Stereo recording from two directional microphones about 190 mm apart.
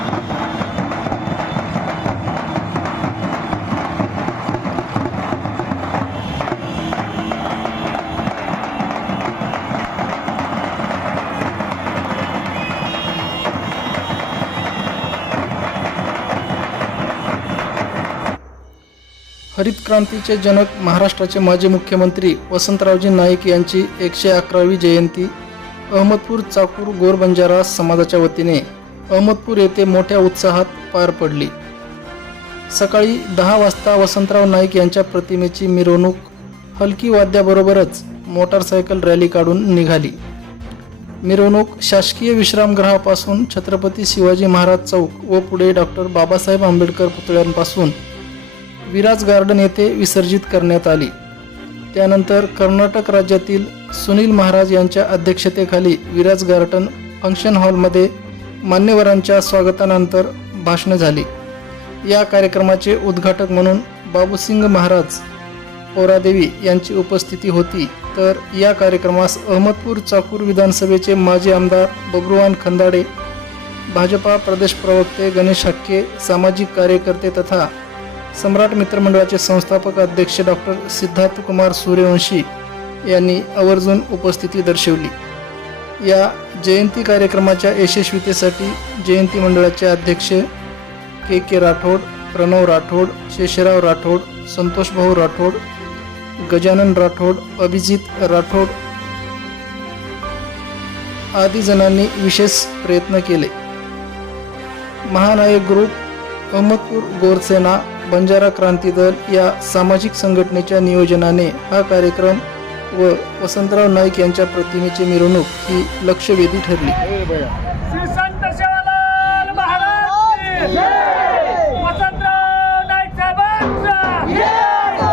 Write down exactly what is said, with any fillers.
हरित क्रांतीचे जनक महाराष्ट्राचे माजी मुख्यमंत्री वसंतरावजी नाईक यांची एकशे अकरावी जयंती अहमदपूर चाकूर गोर बंजारा समाजाच्या वतीने अहमदपूर येथे मोठ्या उत्साहात पार पडली। सकाळी दहा वाजता वसंतराव नाईक यांच्या प्रतिमेची मिरवणूक हलकी वाद्याबरोबरच मोटारसायकल रॅली काढून निघाली। मिरवणूक शासकीय विश्रामगृहापासून छत्रपती शिवाजी महाराज चौक व पुढे डॉक्टर बाबासाहेब आंबेडकर पुतळ्यांपासून विराज गार्डन येथे विसर्जित करण्यात आली। त्यानंतर कर्नाटक राज्यातील सुनील महाराज यांच्या अध्यक्षतेखाली विराज गार्डन फंक्शन हॉलमध्ये मान्यवरांच्या स्वागतानंतर भाषणे झाली। या कार्यक्रमाचे उद्घाटक म्हणून बाबूसिंग महाराज पोरादेवी यांची उपस्थिती होती। तर या कार्यक्रमास अहमदपूर चाकूर विधानसभेचे माजी आमदार बबरुवान खंदाडे, भाजपा प्रदेश प्रवक्ते गणेश हक्के, सामाजिक कार्यकर्ते तथा सम्राट मित्रमंडळाचे संस्थापक अध्यक्ष डॉक्टर सिद्धार्थ कुमार सूर्यवंशी यांनी आवर्जून उपस्थिती दर्शवली। या जयंती कार्यक्रमाच्या यशस्वीतेसाठी जयंती मंडळाचे अध्यक्ष के के राठोड, प्रणव राठोड, शेषराव राठोड, संतोषभाऊ राठोड, गजानन राठोड, अभिजित राठोड आदी जणांनी विशेष प्रयत्न केले। महानायक ग्रुप, अहमदपूर गोरसेना, बंजारा क्रांती दल या सामाजिक संघटनेच्या नियोजनाने हा कार्यक्रम व वसंतराव नाईक यांच्या प्रतिमेची मिरवणूक ही लक्षवेधी ठरली।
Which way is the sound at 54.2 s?
50° left (ahead or behind).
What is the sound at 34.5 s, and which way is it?
Speech, 50° left (ahead or behind).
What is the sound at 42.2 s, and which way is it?
A man's voice, 50° left (ahead or behind).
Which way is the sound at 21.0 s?
55° left (ahead or behind).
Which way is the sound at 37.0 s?
50° left (ahead or behind).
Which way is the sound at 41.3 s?
55° left (ahead or behind).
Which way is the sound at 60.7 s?
50° left (ahead or behind).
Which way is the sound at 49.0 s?
50° left (ahead or behind).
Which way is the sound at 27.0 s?
50° left (ahead or behind).